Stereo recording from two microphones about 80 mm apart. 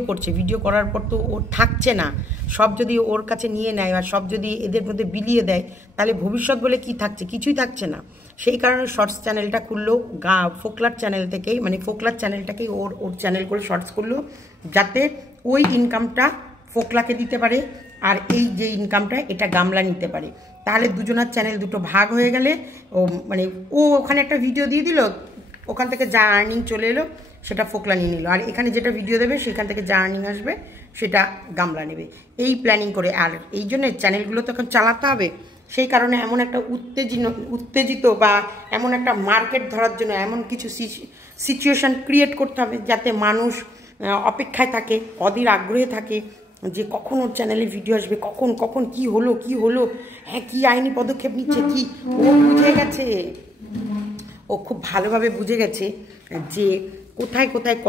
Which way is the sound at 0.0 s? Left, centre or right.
Right.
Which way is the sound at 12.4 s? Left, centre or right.
Right.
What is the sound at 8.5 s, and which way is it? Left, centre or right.
Speech, right.